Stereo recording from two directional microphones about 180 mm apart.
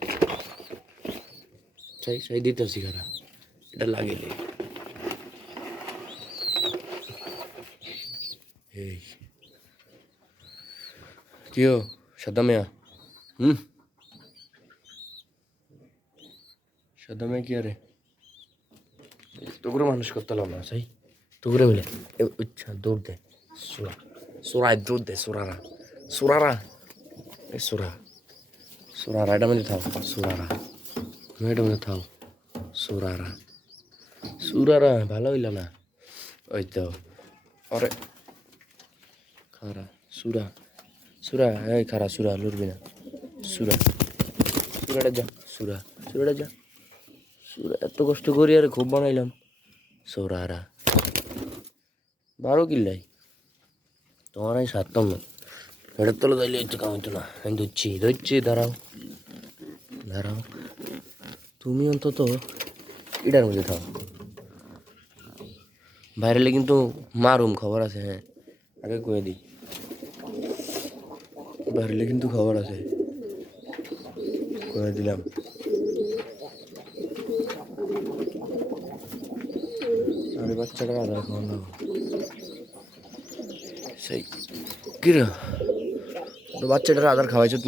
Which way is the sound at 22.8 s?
20° right (ahead or behind).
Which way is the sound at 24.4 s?
30° right (ahead or behind).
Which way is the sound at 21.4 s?
10° left (ahead or behind).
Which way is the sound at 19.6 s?
10° right (ahead or behind).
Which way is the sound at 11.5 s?
Centre (ahead or behind).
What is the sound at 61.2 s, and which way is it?
Oink, 25° right (ahead or behind).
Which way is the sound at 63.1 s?
20° right (ahead or behind).